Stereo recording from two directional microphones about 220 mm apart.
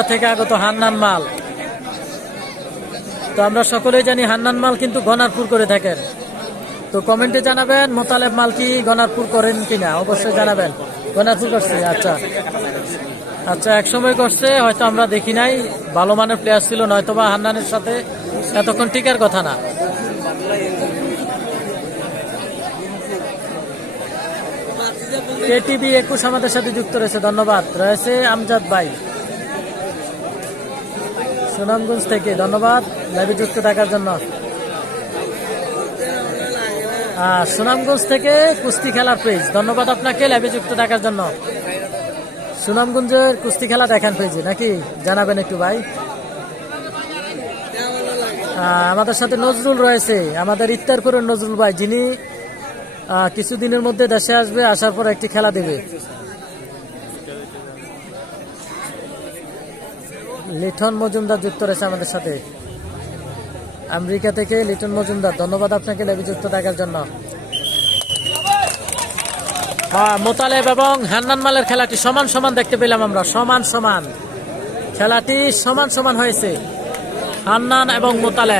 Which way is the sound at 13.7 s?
10° left (ahead or behind).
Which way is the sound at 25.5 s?
10° left (ahead or behind).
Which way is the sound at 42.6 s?
15° left (ahead or behind).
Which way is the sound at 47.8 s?
50° right (ahead or behind).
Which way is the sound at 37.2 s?
10° left (ahead or behind).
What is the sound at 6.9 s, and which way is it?
A man's voice, 15° left (ahead or behind).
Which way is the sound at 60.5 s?
15° left (ahead or behind).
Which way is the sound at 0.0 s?
10° left (ahead or behind).